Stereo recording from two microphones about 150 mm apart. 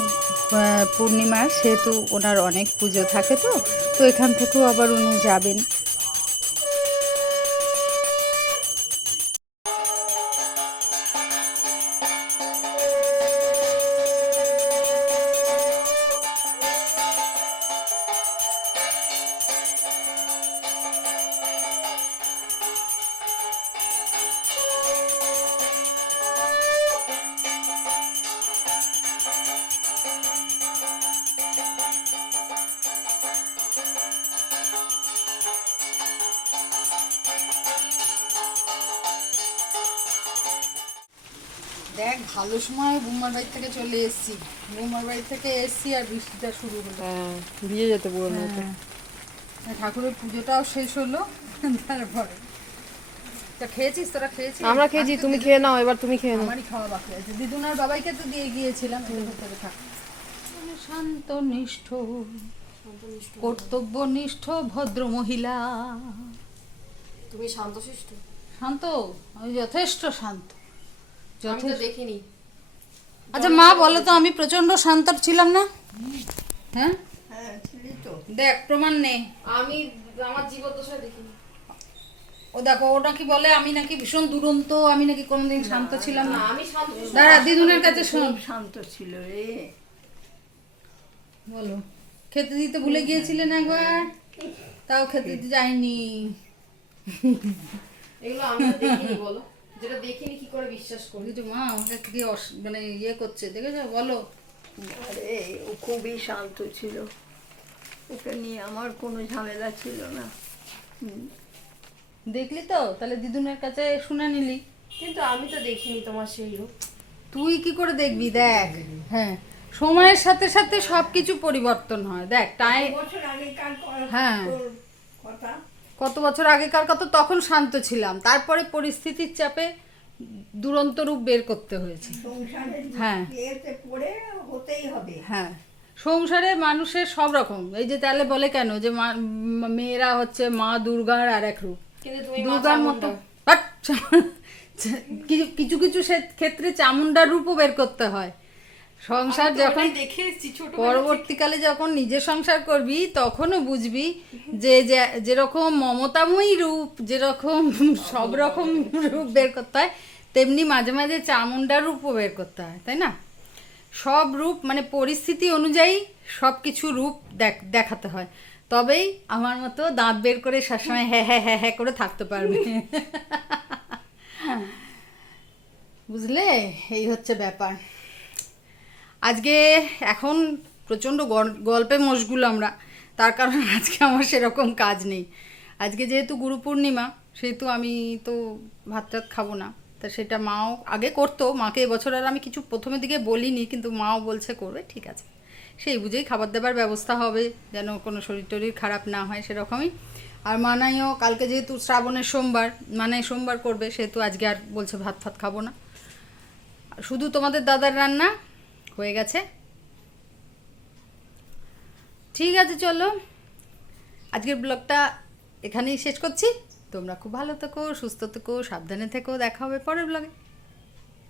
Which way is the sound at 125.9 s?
15° left (ahead or behind).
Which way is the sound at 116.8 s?
20° left (ahead or behind).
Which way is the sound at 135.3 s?
15° left (ahead or behind).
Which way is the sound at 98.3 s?
60° right (ahead or behind).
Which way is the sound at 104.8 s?
25° left (ahead or behind).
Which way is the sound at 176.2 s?
30° left (ahead or behind).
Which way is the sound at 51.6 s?
20° right (ahead or behind).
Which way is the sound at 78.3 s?
75° right (ahead or behind).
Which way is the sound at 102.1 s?
90° right.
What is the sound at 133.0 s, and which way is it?
A woman's voice, 5° left (ahead or behind).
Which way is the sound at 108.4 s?
10° left (ahead or behind).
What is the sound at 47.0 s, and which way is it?
Speech, 5° right (ahead or behind).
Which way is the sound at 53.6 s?
5° right (ahead or behind).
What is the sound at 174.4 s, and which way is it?
Gasp, 5° left (ahead or behind).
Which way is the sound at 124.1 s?
10° left (ahead or behind).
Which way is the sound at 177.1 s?
25° left (ahead or behind).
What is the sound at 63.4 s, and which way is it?
Speech, 10° left (ahead or behind).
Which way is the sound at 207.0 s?
Centre (ahead or behind).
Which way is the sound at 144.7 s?
5° right (ahead or behind).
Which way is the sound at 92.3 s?
65° right (ahead or behind).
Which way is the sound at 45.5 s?
25° right (ahead or behind).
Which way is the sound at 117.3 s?
20° left (ahead or behind).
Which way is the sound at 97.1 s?
60° right (ahead or behind).